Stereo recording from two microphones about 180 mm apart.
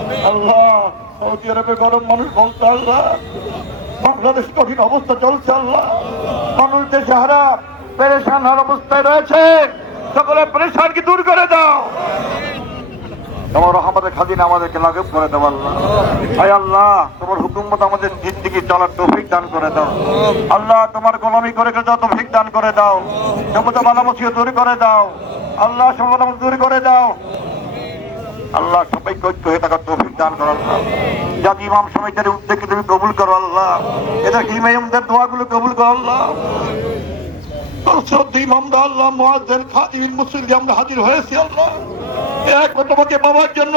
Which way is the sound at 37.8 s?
40° right (ahead or behind).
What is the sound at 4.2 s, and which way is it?
A man's voice, 35° right (ahead or behind).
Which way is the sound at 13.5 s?
25° right (ahead or behind).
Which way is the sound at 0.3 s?
35° right (ahead or behind).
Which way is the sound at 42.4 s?
40° right (ahead or behind).